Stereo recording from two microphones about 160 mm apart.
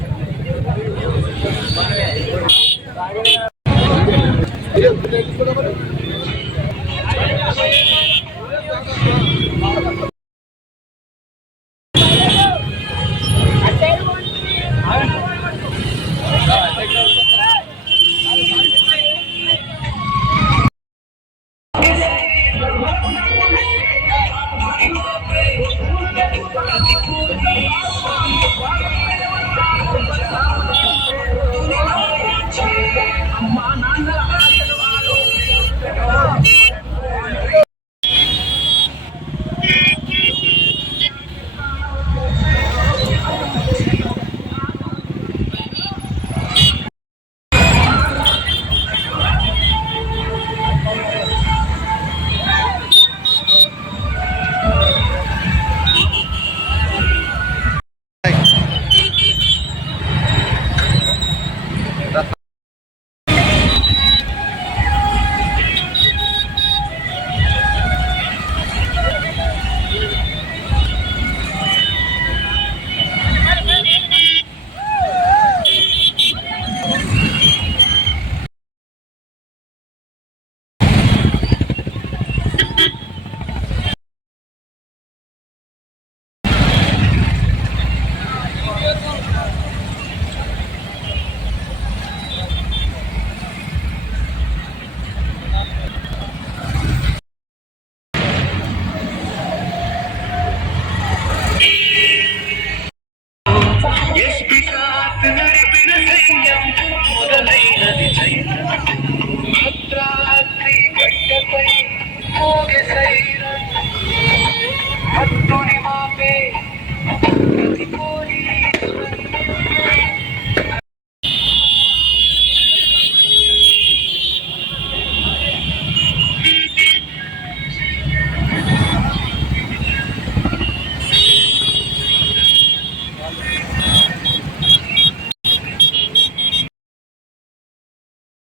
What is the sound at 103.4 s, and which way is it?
Music, 30° left (ahead or behind).